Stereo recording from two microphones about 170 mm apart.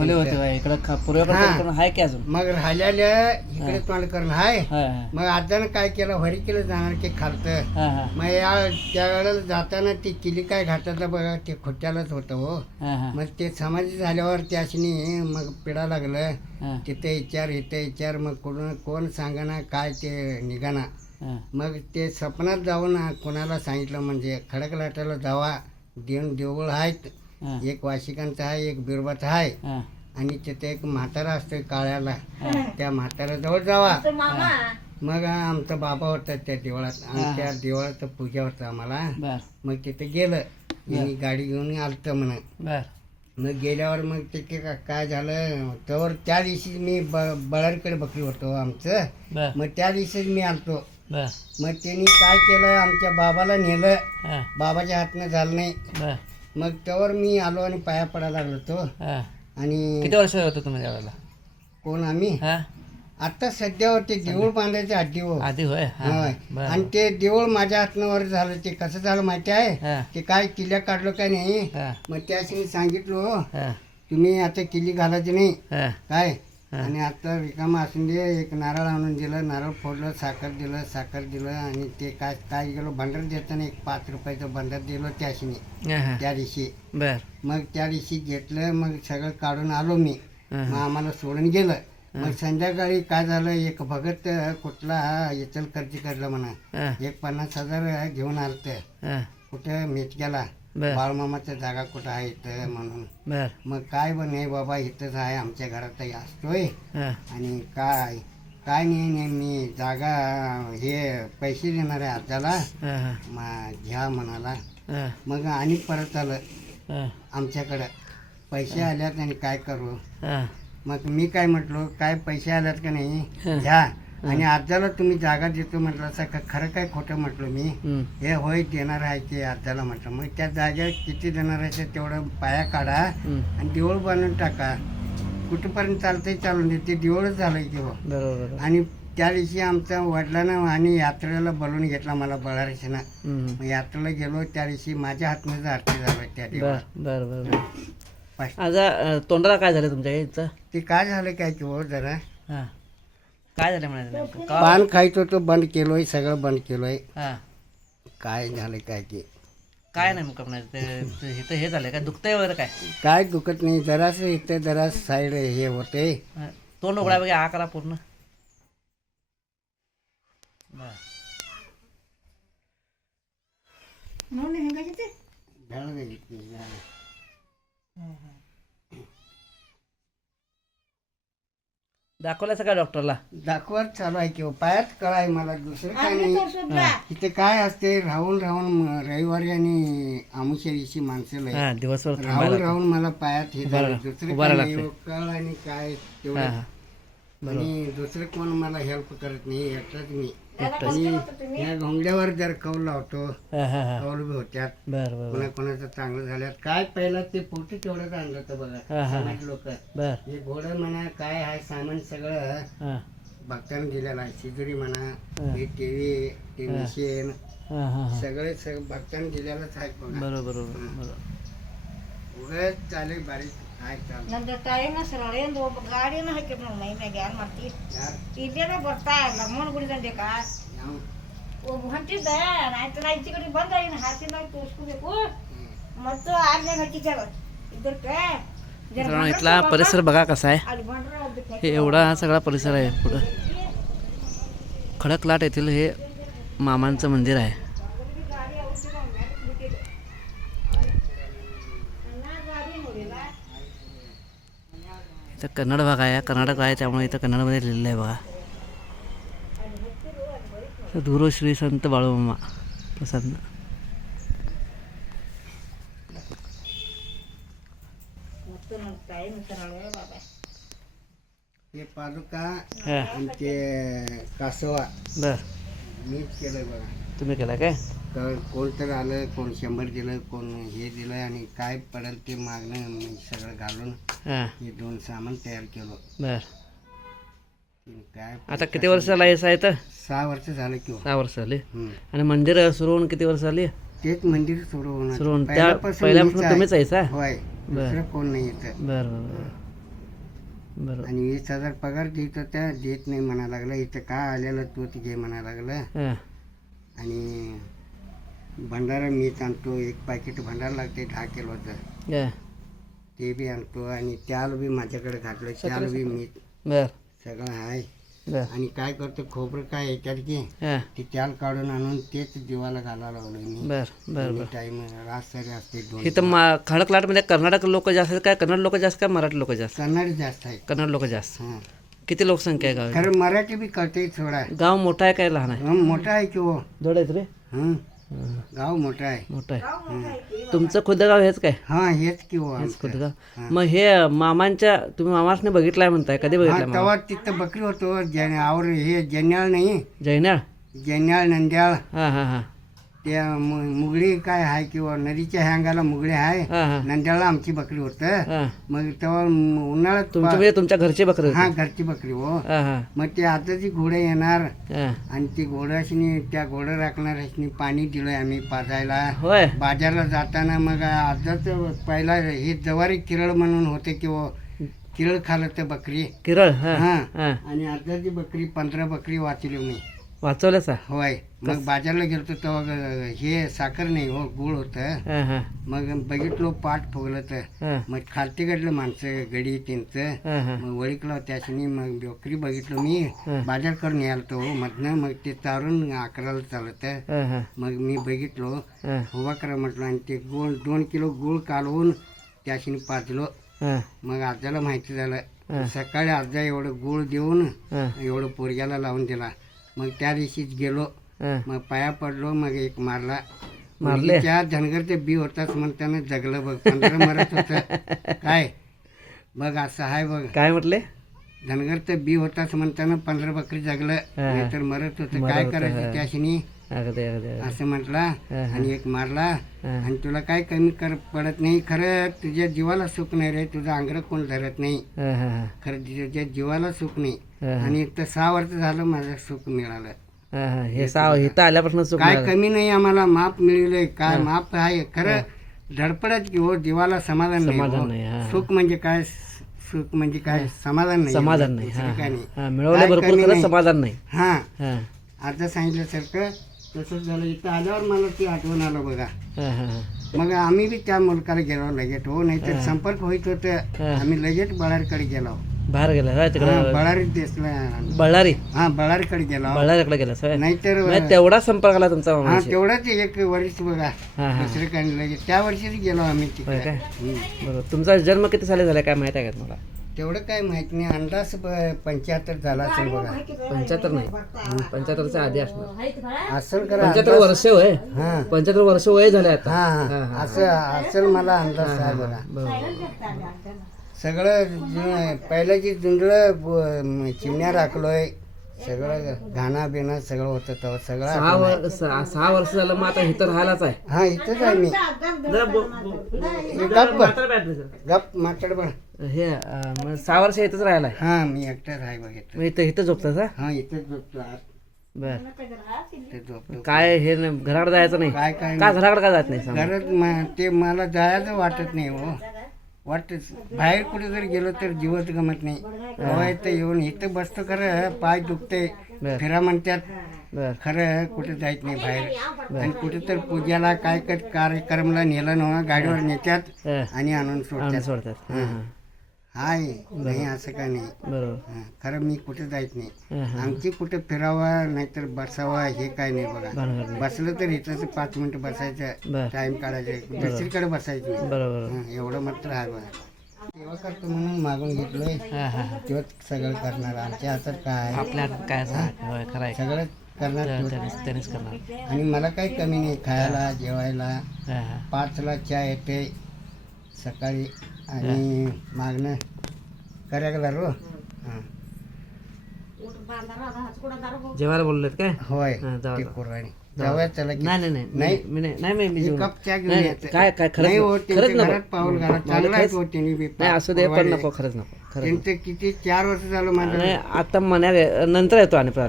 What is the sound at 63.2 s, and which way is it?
A man's voice, centre (ahead or behind).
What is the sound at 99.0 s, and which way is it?
Speech, 20° right (ahead or behind).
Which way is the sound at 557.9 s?
Centre (ahead or behind).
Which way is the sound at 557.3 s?
25° right (ahead or behind).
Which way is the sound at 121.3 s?
5° left (ahead or behind).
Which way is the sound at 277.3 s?
5° left (ahead or behind).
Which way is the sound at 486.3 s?
10° left (ahead or behind).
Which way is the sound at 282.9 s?
65° right (ahead or behind).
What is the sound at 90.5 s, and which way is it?
Speech, 20° right (ahead or behind).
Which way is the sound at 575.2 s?
5° left (ahead or behind).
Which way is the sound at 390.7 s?
Centre (ahead or behind).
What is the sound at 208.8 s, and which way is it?
Speech, 5° right (ahead or behind).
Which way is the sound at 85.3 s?
20° right (ahead or behind).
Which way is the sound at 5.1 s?
5° right (ahead or behind).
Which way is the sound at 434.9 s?
15° right (ahead or behind).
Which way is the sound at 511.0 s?
Centre (ahead or behind).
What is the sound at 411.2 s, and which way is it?
Speech, 15° right (ahead or behind).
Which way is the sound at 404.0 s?
Centre (ahead or behind).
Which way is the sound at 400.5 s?
Centre (ahead or behind).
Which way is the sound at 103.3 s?
15° right (ahead or behind).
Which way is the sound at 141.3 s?
Centre (ahead or behind).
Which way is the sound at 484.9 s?
25° right (ahead or behind).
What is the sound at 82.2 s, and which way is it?
Speech, 5° left (ahead or behind).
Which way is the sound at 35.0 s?
10° right (ahead or behind).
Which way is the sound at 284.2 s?
10° right (ahead or behind).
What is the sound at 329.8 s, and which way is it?
Speech, centre (ahead or behind).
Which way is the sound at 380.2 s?
10° right (ahead or behind).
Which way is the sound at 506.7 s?
5° right (ahead or behind).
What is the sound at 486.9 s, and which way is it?
Speech, 25° right (ahead or behind).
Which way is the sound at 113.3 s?
Centre (ahead or behind).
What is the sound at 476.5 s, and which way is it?
Speech, 10° right (ahead or behind).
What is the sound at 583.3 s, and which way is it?
Speech, 25° right (ahead or behind).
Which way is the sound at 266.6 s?
60° right (ahead or behind).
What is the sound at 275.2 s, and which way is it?
Speech, 10° right (ahead or behind).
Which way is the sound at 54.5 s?
5° left (ahead or behind).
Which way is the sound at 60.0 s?
30° right (ahead or behind).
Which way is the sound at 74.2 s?
5° right (ahead or behind).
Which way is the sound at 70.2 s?
Centre (ahead or behind).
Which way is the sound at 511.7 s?
10° right (ahead or behind).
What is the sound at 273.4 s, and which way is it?
Speech, 45° left (ahead or behind).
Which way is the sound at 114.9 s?
20° right (ahead or behind).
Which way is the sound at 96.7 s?
20° right (ahead or behind).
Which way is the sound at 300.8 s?
5° left (ahead or behind).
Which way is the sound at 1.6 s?
35° left (ahead or behind).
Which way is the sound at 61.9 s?
5° left (ahead or behind).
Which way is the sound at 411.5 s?
5° right (ahead or behind).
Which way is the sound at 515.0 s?
15° right (ahead or behind).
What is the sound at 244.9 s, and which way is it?
Speech, centre (ahead or behind).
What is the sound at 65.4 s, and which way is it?
Speech, 30° right (ahead or behind).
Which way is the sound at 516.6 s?
10° right (ahead or behind).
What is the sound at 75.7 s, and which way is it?
Speech, 20° right (ahead or behind).